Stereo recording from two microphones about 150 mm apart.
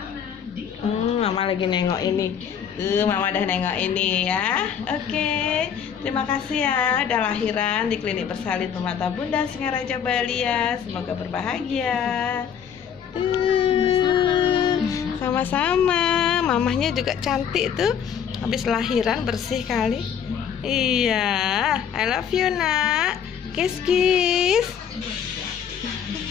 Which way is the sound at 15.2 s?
10° left (ahead or behind).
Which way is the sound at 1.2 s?
40° left (ahead or behind).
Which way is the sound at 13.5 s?
40° left (ahead or behind).